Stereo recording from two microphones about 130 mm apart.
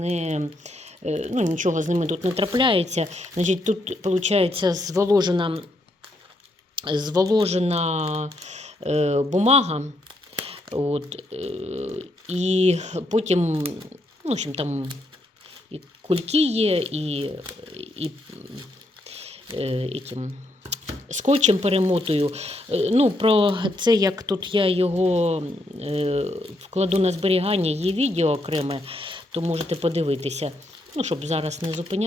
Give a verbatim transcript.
Не, ну, нічого з ними тут не трапляється. Значить, тут, виходить, зволожена, зволожена е, бумага. От, е, і потім, ну, в общем, там і кульки є, і, і е, яким, скотчем перемотую. Ну, про це, як тут я його е, вкладу на зберігання, є відео окреме, то можете подивитися, ну, щоб зараз не зупиняти.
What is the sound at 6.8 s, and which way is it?
Speech, 35° right (ahead or behind).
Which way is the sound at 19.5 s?
45° right (ahead or behind).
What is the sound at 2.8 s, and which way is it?
Speech, 60° right (ahead or behind).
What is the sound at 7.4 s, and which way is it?
Speech, 55° right (ahead or behind).